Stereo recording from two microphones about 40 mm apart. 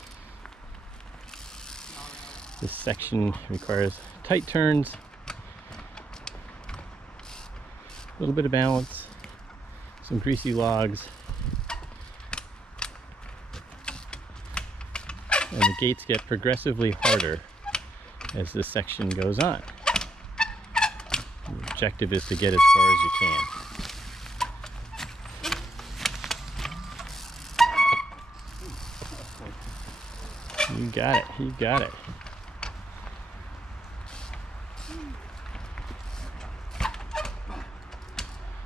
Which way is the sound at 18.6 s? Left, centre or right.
Left.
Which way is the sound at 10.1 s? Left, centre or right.
Left.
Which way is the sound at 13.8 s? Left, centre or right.
Left.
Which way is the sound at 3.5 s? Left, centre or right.
Left.